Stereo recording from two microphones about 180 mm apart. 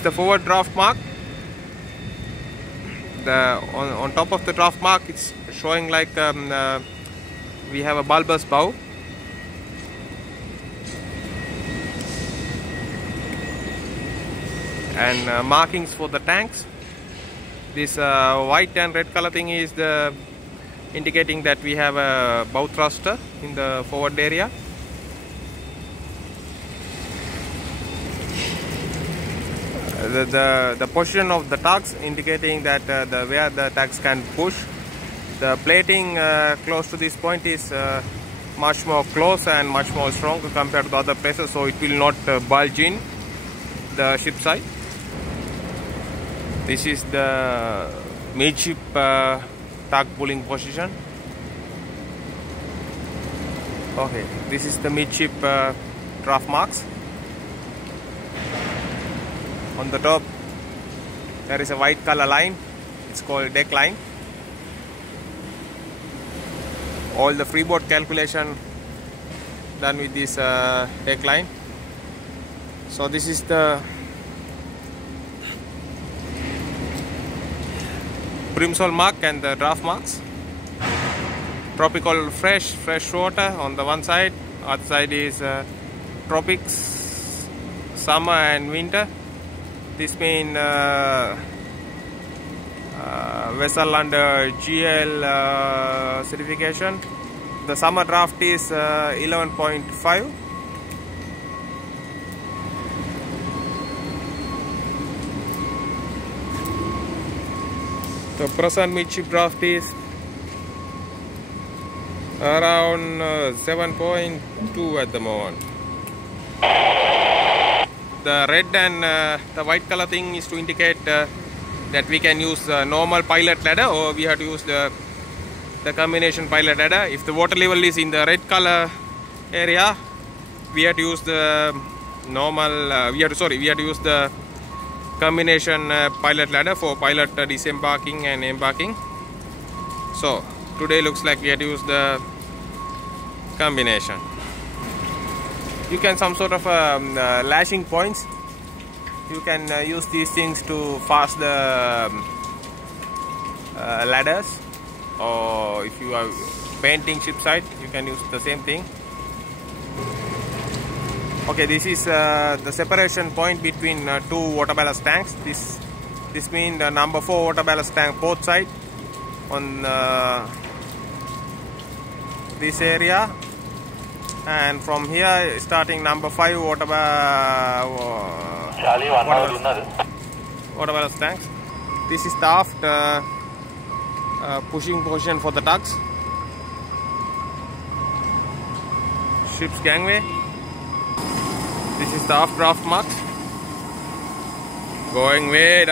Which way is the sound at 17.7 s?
5° right (ahead or behind).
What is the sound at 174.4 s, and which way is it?
Speech, 15° right (ahead or behind).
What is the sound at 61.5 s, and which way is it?
Speech, 15° right (ahead or behind).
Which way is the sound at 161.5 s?
10° right (ahead or behind).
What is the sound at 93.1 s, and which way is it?
Speech, 15° right (ahead or behind).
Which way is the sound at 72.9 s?
25° right (ahead or behind).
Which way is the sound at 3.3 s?
10° right (ahead or behind).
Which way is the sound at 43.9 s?
15° right (ahead or behind).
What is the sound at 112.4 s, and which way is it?
Speech, 10° right (ahead or behind).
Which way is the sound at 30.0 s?
15° right (ahead or behind).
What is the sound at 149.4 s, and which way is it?
Speech, 15° right (ahead or behind).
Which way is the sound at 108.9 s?
5° right (ahead or behind).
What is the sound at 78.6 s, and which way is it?
Speech, 5° right (ahead or behind).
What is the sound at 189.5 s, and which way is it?
Speech, 10° right (ahead or behind).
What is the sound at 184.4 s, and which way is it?
Speech, 20° right (ahead or behind).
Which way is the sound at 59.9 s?
15° right (ahead or behind).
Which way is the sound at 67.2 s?
20° right (ahead or behind).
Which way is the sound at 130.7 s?
Centre (ahead or behind).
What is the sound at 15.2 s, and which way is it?
Speech, 10° right (ahead or behind).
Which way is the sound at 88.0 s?
10° right (ahead or behind).